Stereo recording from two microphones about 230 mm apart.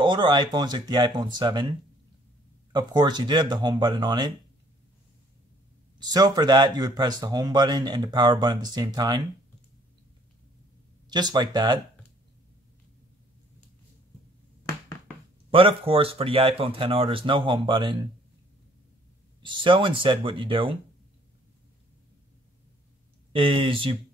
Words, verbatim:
Older iPhones like the iPhone seven, of course you did have the home button on it. So for that, you would press the home button and the power button at the same time. Just like that. But of course, for the iPhone X R, there's no home button. So instead what you do is you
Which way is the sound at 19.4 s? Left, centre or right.
Right.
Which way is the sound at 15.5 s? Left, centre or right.
Right.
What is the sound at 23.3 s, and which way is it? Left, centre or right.
Speech, right.